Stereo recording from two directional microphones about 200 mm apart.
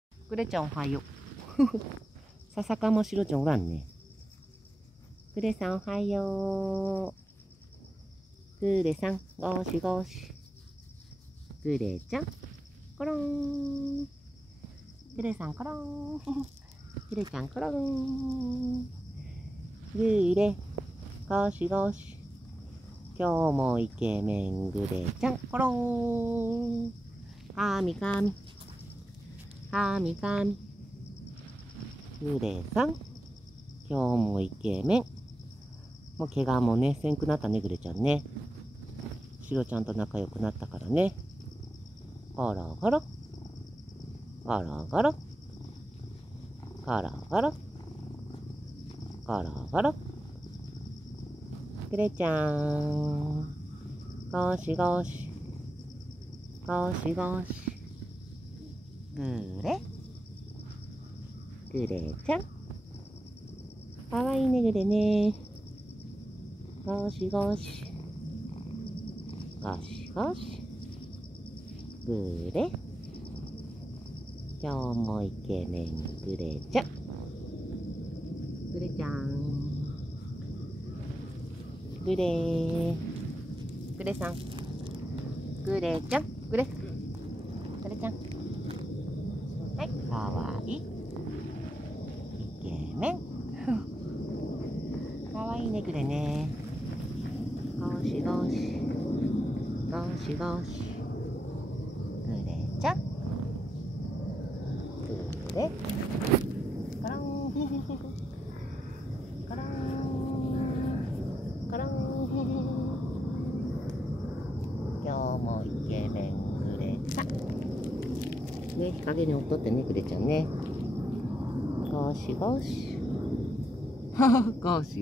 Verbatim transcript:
くれちゃんおはよう。笹かもしろちゃんおらんね。くれさんおはよう。くれさん、ゴシゴシ。くれちゃん、コロン。くれさん、コロン。くれちゃん、コロン。ぐれ、ゴシゴシ。今日もイケメンぐれちゃん、コロン。はみかみ。はみかみ。ぐれさん。今日もイケメン。もう怪我もね、せんくなったね、ぐれちゃんね。しろちゃんと仲良くなったからね。ゴロゴロ。ゴロゴロ。ゴロゴロ。ゴロゴロ。ぐれちゃん。ゴシゴシ。ゴシゴシ。ぐれ。ぐれちゃん。かわいいね、ぐれね。ゴシゴシ。ゴシゴシ。ぐれ。今日もイケメンぐれちゃん。ぐれちゃん。ぐれ。ぐれさん。ぐれちゃん。ぐれ。ぐれちゃん。はい、かわいい。イケメン。かわいいね、ぐれね。ゴシゴシ。ゴシゴシ。ぐれちゃん。ぐれ。コロン。コロン。コロン。今日もイケメンぐれちゃん。ね、日陰におっとってね、ぐれちゃんね。ゴシゴシ。ゴシ。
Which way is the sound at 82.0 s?
5° left (ahead or behind).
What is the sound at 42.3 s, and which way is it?
Speech, 5° right (ahead or behind).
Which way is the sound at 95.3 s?
5° right (ahead or behind).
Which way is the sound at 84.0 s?
10° right (ahead or behind).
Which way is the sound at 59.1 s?
Centre (ahead or behind).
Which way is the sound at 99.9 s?
5° right (ahead or behind).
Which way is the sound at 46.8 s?
5° right (ahead or behind).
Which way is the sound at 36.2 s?
Centre (ahead or behind).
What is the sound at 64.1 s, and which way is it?
Speech, centre (ahead or behind).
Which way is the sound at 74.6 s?
5° left (ahead or behind).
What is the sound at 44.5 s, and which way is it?
Speech, 5° right (ahead or behind).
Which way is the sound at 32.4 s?
5° right (ahead or behind).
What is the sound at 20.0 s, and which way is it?
Speech, 5° right (ahead or behind).